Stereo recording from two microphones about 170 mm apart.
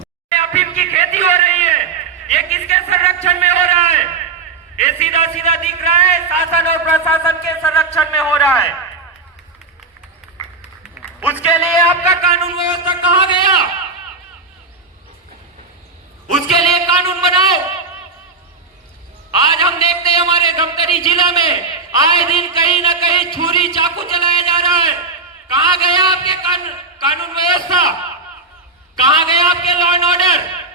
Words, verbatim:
अफीम की खेती हो रही है, ये किसके संरक्षण में हो रहा है? ये सीधा सीधा दिख रहा है शासन और प्रशासन के संरक्षण में हो रहा है। उसके लिए आपका कानून व्यवस्था कहां गया? उसके लिए कानून बनाओ। आज हम देखते हैं हमारे धमतरी जिला में आए दिन कहीं ना कहीं छुरी चाकू चलाया जा रहा है। कहां गया आपके कानून कानून व्यवस्था? कहां गया आपके लॉ एंड ऑर्डर?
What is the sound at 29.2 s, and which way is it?
A man's voice, 35° left (ahead or behind).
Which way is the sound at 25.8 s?
30° left (ahead or behind).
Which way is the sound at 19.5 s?
35° left (ahead or behind).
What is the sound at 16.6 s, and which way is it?
Music, 35° left (ahead or behind).